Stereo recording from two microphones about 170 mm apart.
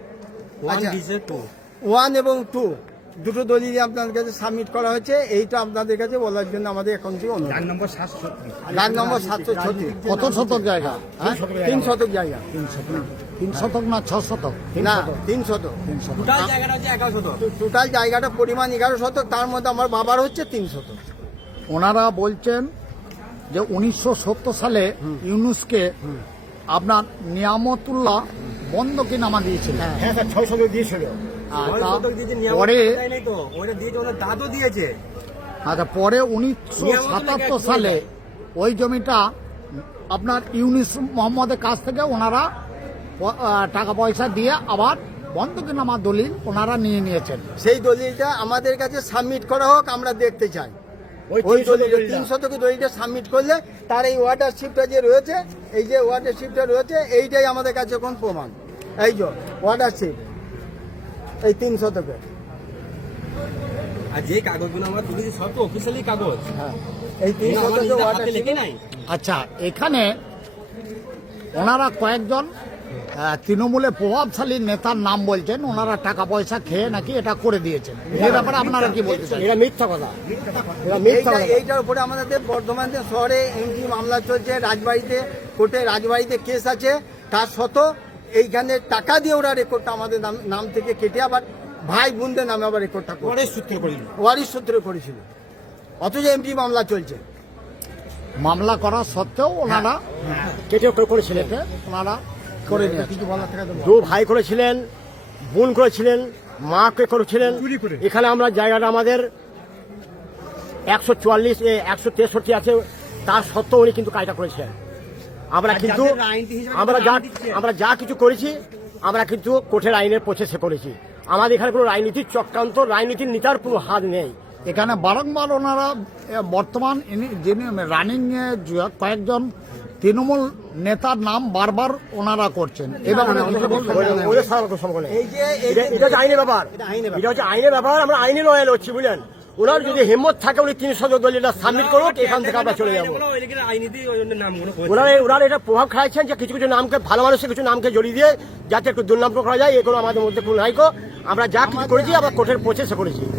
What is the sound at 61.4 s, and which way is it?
Speech, 25° left (ahead or behind).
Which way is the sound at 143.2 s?
50° left (ahead or behind).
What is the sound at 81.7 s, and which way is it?
A man's voice, 5° left (ahead or behind).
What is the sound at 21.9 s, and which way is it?
A man's voice, 10° right (ahead or behind).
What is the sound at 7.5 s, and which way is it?
Speech, 65° left (ahead or behind).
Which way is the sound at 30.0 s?
45° right (ahead or behind).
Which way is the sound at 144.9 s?
10° right (ahead or behind).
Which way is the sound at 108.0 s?
Centre (ahead or behind).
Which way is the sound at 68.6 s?
Centre (ahead or behind).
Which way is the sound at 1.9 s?
Centre (ahead or behind).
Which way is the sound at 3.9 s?
15° left (ahead or behind).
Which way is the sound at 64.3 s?
25° left (ahead or behind).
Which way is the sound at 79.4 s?
35° right (ahead or behind).